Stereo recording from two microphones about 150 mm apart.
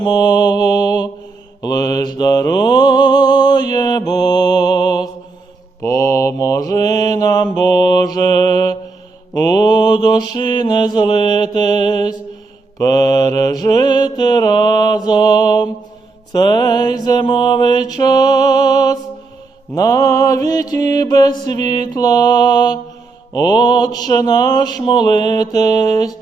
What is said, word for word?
мого, лиш дарує Бог. Поможи нам, Боже, у душі не злитись, пережити разом цей зимовий час, навіть і без світла, Отче наш, молитись,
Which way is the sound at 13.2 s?
25° left (ahead or behind).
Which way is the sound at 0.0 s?
25° left (ahead or behind).